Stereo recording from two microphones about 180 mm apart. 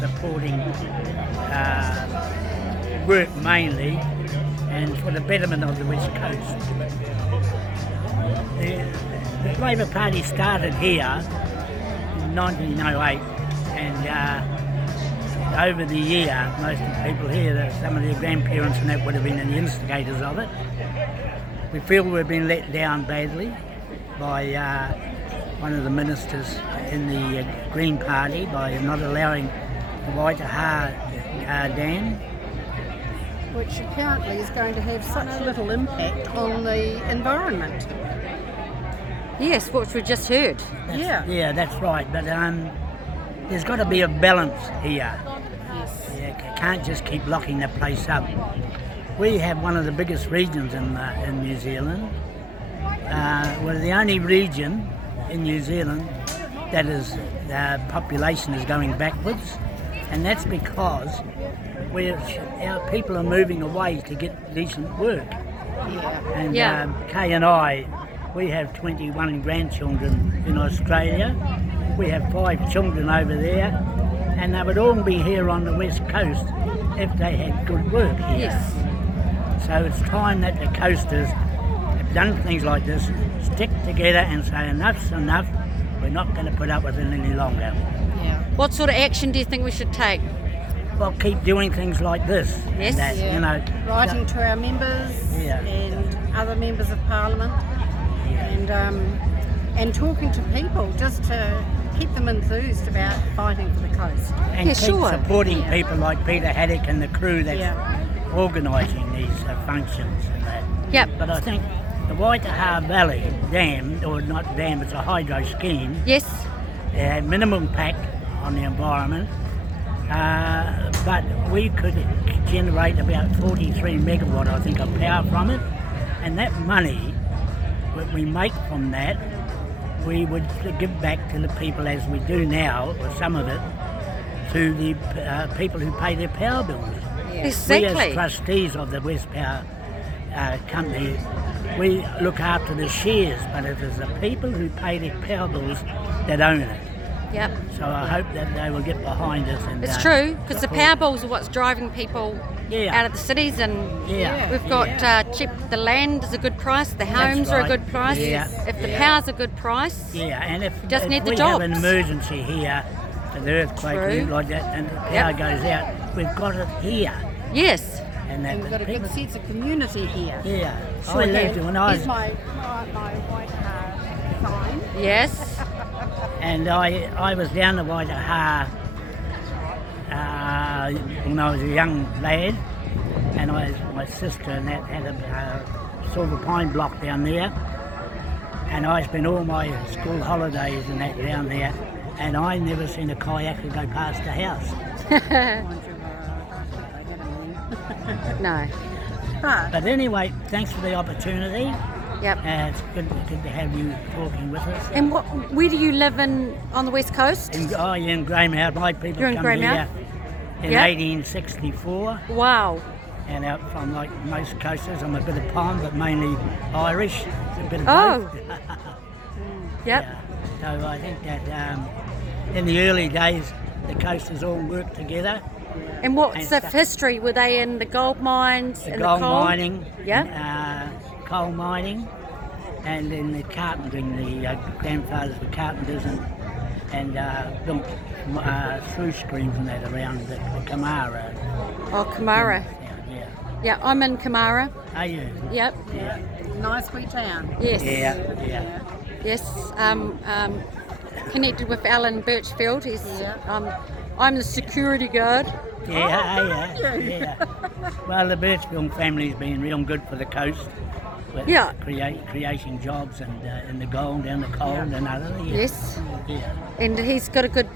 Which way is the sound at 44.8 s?
10° right (ahead or behind).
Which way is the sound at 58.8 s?
10° right (ahead or behind).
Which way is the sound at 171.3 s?
10° right (ahead or behind).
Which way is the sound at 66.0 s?
20° right (ahead or behind).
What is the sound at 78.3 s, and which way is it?
A man's voice, 5° right (ahead or behind).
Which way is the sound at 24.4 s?
15° right (ahead or behind).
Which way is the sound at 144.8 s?
Centre (ahead or behind).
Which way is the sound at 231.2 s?
10° left (ahead or behind).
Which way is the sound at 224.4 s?
15° left (ahead or behind).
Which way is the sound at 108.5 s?
5° left (ahead or behind).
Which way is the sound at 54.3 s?
60° right (ahead or behind).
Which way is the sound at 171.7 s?
10° left (ahead or behind).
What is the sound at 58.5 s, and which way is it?
Speech, 5° left (ahead or behind).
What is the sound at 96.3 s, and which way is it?
Speech, 10° right (ahead or behind).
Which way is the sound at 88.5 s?
5° right (ahead or behind).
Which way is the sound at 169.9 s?
35° right (ahead or behind).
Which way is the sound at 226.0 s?
15° right (ahead or behind).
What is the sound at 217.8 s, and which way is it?
A man's voice, 15° right (ahead or behind).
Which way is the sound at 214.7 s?
15° left (ahead or behind).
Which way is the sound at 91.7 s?
10° left (ahead or behind).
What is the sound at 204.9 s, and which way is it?
A man's voice, 15° right (ahead or behind).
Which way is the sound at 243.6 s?
20° right (ahead or behind).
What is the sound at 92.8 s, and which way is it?
Speech, 5° right (ahead or behind).